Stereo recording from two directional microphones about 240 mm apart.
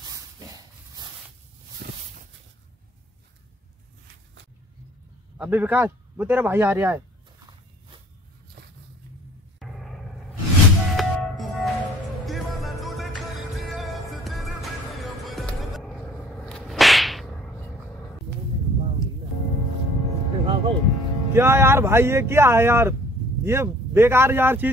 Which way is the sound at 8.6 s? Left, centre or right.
Right.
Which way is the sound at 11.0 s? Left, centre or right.
Centre.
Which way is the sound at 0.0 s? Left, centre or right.
Centre.